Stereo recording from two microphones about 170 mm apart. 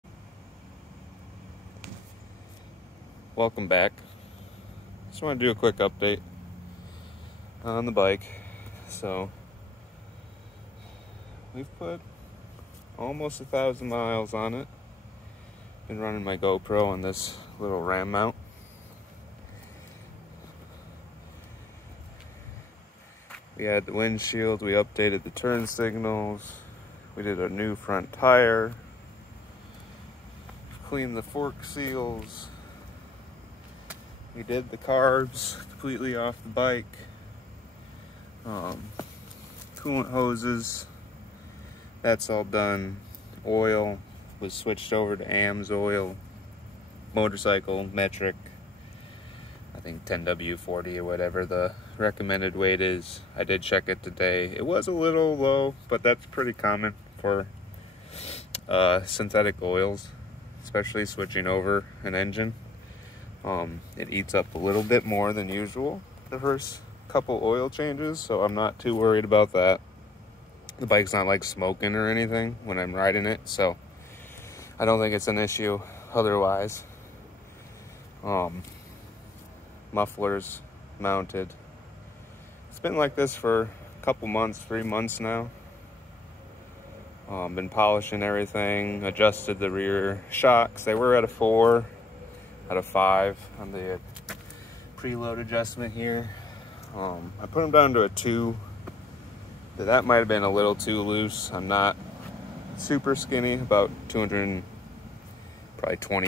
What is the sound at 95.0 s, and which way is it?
Speech, 20° left (ahead or behind).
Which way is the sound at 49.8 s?
25° left (ahead or behind).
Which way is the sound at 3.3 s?
25° left (ahead or behind).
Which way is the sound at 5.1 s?
30° left (ahead or behind).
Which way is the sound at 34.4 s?
30° left (ahead or behind).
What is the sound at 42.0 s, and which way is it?
Speech, 20° left (ahead or behind).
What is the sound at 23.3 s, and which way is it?
Speech, 15° left (ahead or behind).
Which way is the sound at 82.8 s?
10° left (ahead or behind).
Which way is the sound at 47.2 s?
30° left (ahead or behind).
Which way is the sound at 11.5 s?
5° left (ahead or behind).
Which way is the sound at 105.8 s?
20° left (ahead or behind).